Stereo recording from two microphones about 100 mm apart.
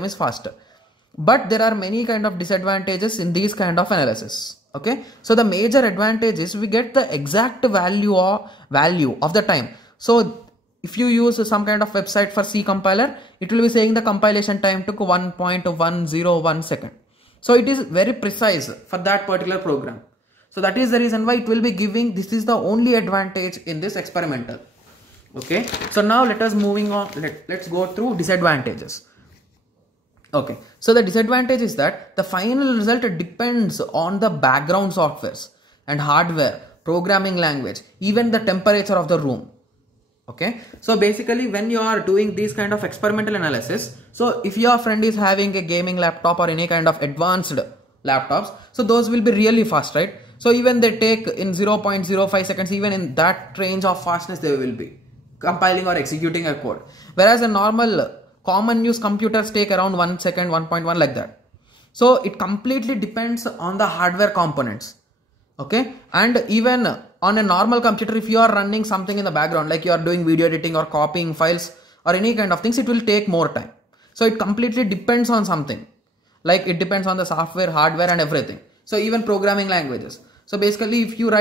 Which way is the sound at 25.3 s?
20° left (ahead or behind).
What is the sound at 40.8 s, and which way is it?
Speech, 20° left (ahead or behind).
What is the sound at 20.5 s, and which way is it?
A man's voice, 25° left (ahead or behind).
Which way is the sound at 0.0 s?
45° left (ahead or behind).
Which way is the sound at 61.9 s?
50° left (ahead or behind).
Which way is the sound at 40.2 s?
35° left (ahead or behind).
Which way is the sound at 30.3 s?
35° left (ahead or behind).